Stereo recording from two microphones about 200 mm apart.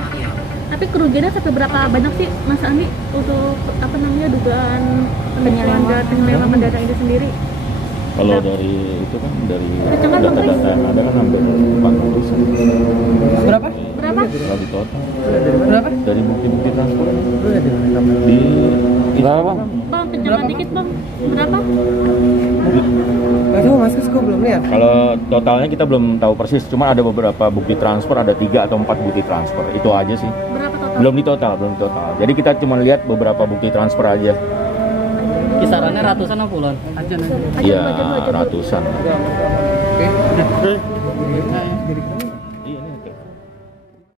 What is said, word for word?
Iya. Tapi kerugiannya sampai berapa banyak sih Mas Andi untuk apa namanya dugaan penyelewengan penyelewengan dana ini sendiri? Kalau dari itu kan dari data-data yang ada kan hampir empat ratusan. Berapa? Berapa? Dari total. Berapa? Dari bukti-bukti transport. Di berapa bang? Bang, kencangkan dikit bang. Berapa? Aduh, Mas Kus, kok belum lihat. Kalau totalnya kita belum tahu persis. Cuma ada beberapa bukti transfer, ada tiga atau empat bukti transfer. Itu aja sih. Berapa total? Belum di total, belum di total. Jadi kita cuma lihat beberapa bukti transfer aja. Kisarannya ratusan atau puluhan? Iya, ratusan. Oke, udah.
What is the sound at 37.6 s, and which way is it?
A man's voice, 20° left (ahead or behind).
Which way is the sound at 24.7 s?
35° left (ahead or behind).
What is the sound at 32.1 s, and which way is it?
Speech, 15° left (ahead or behind).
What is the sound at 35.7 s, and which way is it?
Speech, 35° right (ahead or behind).